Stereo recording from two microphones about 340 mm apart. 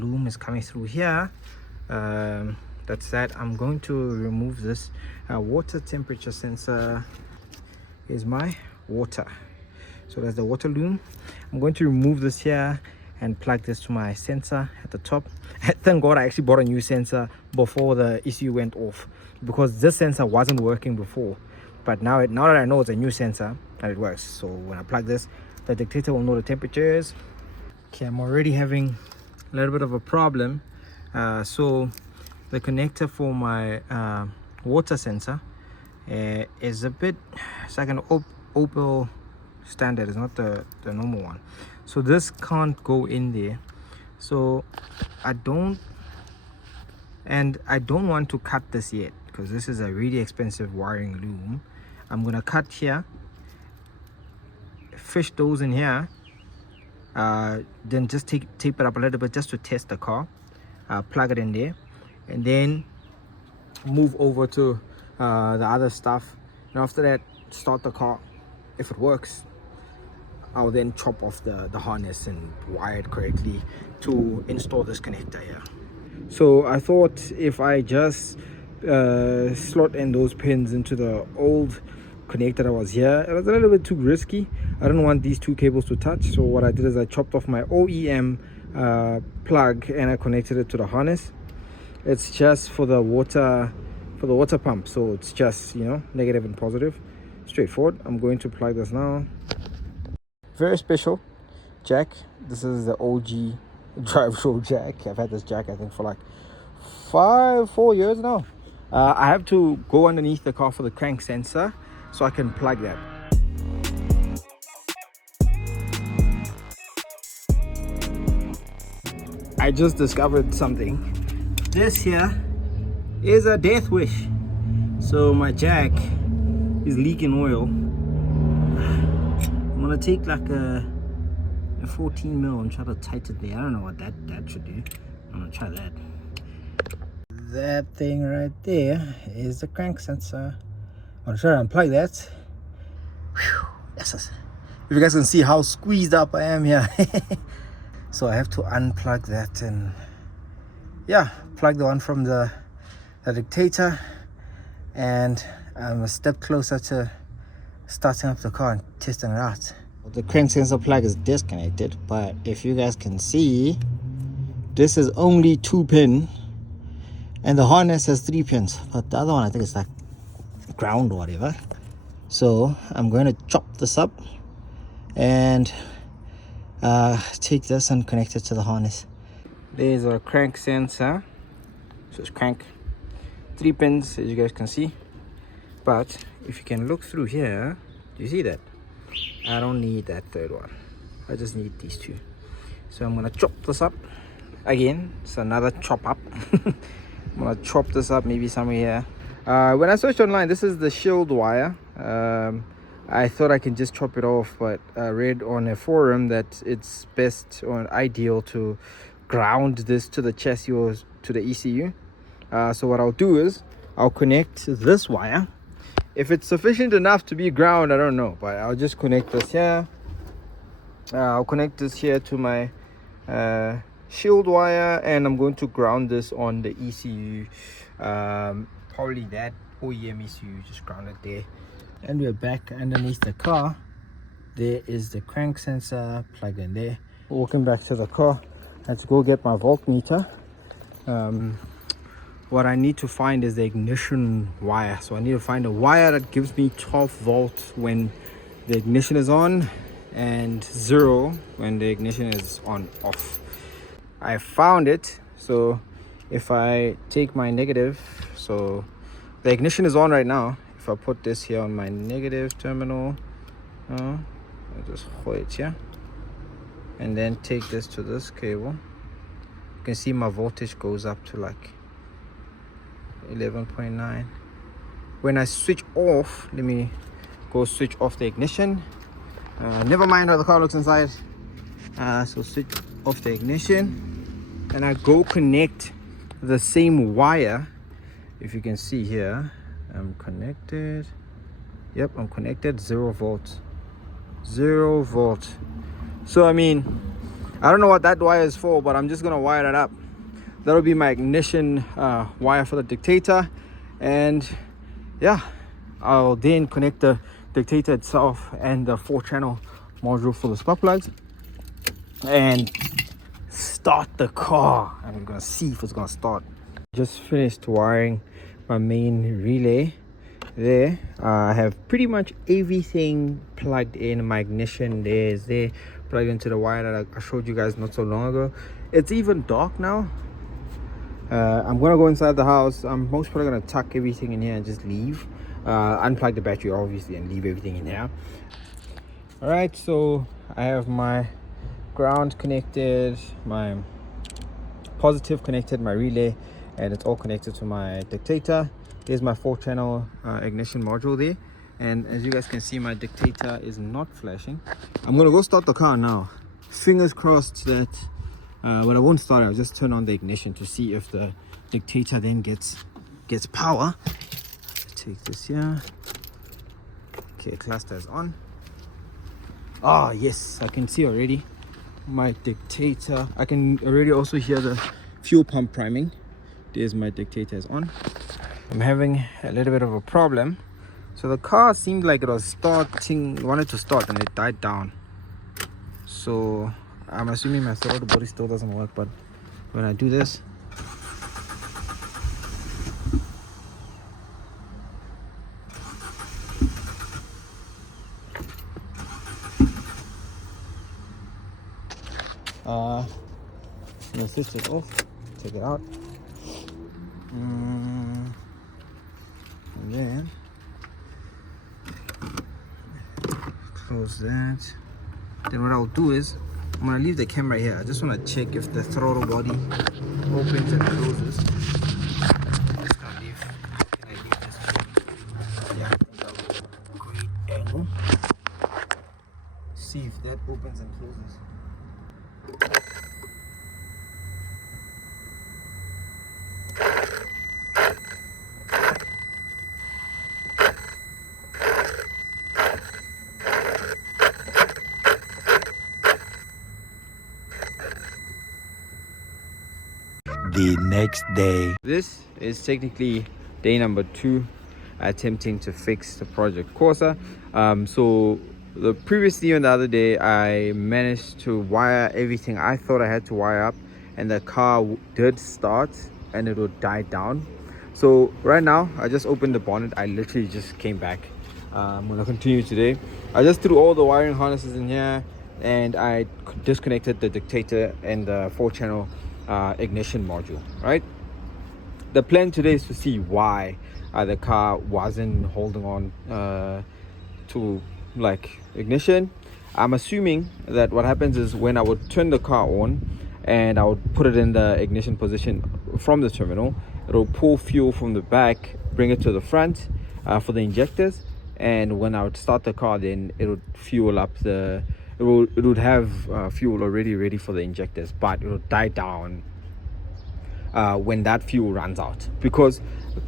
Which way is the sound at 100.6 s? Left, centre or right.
Centre.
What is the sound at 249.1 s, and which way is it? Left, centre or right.
Speech, centre.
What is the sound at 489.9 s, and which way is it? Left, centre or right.
Speech, centre.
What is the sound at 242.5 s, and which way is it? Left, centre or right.
Speech, centre.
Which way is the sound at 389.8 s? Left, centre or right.
Right.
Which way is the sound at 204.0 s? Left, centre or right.
Centre.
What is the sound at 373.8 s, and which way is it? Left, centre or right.
Speech, centre.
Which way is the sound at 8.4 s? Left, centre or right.
Centre.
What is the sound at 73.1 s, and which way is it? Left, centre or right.
Speech, left.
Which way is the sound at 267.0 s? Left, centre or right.
Centre.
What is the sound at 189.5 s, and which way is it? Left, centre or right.
Speech, left.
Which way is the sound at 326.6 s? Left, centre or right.
Centre.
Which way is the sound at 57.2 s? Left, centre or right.
Centre.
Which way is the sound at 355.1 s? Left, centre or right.
Centre.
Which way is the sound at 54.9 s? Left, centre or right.
Centre.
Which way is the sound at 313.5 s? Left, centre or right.
Centre.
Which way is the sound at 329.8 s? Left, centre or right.
Centre.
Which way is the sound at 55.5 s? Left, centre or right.
Centre.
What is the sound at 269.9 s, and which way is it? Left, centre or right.
Speech, centre.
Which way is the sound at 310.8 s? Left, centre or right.
Centre.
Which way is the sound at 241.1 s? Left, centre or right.
Left.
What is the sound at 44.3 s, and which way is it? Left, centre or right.
Speech, left.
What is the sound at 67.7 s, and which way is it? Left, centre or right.
Speech, left.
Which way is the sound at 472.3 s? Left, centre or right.
Centre.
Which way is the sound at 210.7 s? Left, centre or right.
Centre.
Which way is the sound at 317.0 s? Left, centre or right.
Centre.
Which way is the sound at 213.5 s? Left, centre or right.
Centre.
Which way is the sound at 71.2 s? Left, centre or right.
Left.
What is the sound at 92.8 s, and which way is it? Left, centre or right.
Speech, centre.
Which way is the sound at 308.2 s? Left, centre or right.
Left.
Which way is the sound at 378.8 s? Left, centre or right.
Centre.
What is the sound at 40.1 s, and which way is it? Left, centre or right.
Speech, left.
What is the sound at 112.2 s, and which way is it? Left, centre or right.
Music, centre.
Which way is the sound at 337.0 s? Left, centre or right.
Right.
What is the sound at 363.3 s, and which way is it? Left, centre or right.
Speech, centre.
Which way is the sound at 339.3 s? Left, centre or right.
Centre.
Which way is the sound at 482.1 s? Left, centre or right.
Centre.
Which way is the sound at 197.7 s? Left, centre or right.
Centre.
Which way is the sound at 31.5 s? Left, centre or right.
Left.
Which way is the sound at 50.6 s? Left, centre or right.
Left.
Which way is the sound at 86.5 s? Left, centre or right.
Centre.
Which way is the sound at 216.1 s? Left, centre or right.
Centre.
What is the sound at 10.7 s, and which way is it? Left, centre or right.
Speech, centre.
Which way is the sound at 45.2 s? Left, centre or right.
Centre.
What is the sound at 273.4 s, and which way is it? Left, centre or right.
Speech, centre.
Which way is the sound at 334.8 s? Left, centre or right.
Right.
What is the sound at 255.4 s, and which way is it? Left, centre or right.
Speech, centre.